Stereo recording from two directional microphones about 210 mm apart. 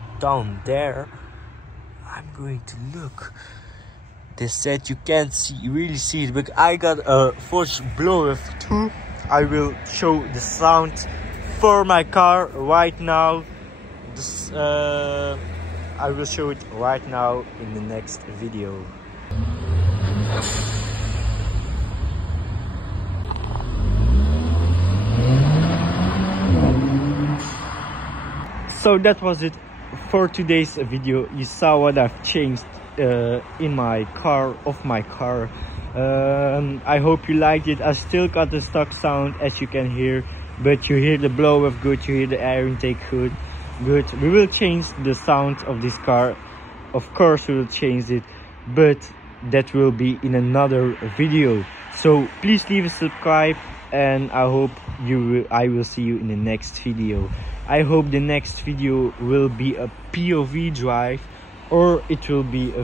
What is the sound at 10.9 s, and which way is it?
Speech, 50° right (ahead or behind).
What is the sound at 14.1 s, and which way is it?
Speech, 20° right (ahead or behind).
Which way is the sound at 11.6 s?
5° right (ahead or behind).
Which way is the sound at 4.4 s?
20° right (ahead or behind).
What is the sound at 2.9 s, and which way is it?
Speech, 15° right (ahead or behind).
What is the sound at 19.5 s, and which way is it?
Vehicle, 10° right (ahead or behind).